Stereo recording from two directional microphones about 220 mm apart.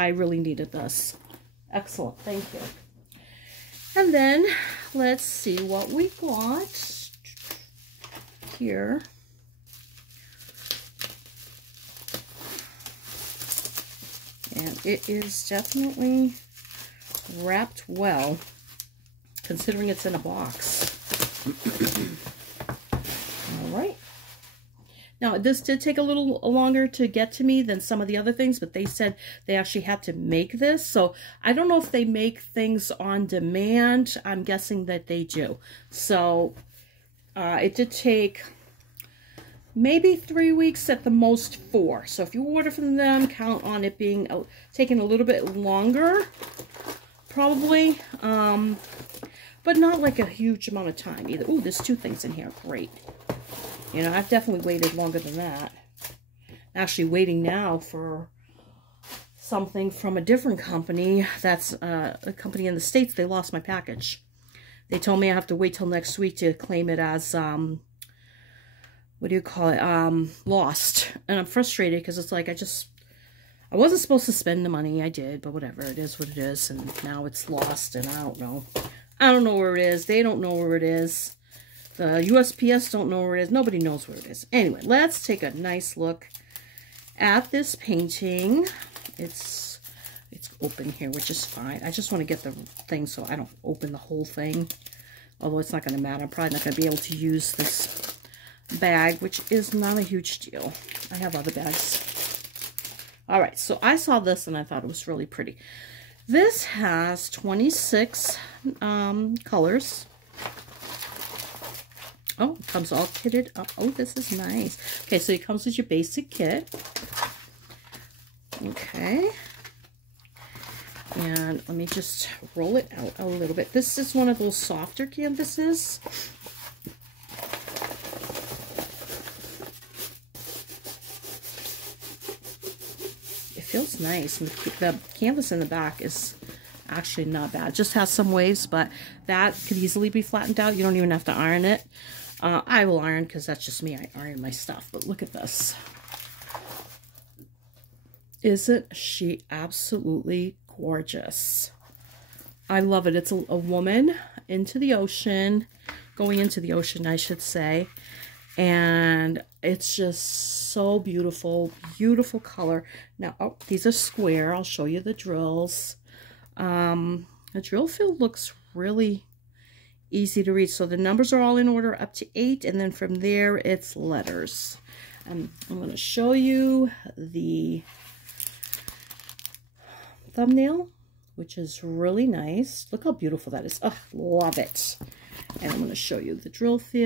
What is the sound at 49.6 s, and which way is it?
Speech, 45° right (ahead or behind).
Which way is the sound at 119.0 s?
45° right (ahead or behind).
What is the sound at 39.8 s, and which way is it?
Speech, 45° right (ahead or behind).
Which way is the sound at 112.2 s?
50° right (ahead or behind).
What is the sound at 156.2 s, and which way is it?
Speech, 50° right (ahead or behind).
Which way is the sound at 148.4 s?
35° right (ahead or behind).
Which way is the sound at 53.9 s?
50° right (ahead or behind).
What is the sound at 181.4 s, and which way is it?
Speech, 30° right (ahead or behind).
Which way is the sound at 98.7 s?
45° right (ahead or behind).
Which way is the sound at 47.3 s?
50° right (ahead or behind).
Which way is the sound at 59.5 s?
15° right (ahead or behind).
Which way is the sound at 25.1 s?
40° right (ahead or behind).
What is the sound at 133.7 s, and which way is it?
Rub, 45° right (ahead or behind).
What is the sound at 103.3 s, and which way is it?
Speech, 50° right (ahead or behind).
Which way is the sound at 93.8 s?
45° right (ahead or behind).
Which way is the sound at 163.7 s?
50° right (ahead or behind).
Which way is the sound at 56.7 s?
40° right (ahead or behind).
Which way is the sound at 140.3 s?
50° right (ahead or behind).